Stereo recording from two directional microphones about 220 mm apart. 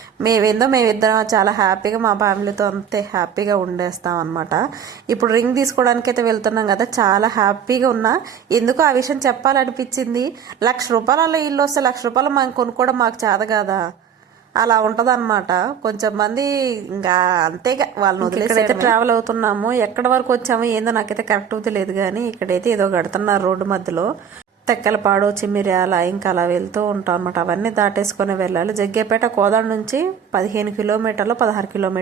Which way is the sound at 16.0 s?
15° right (ahead or behind).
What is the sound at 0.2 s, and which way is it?
A woman's voice, 15° right (ahead or behind).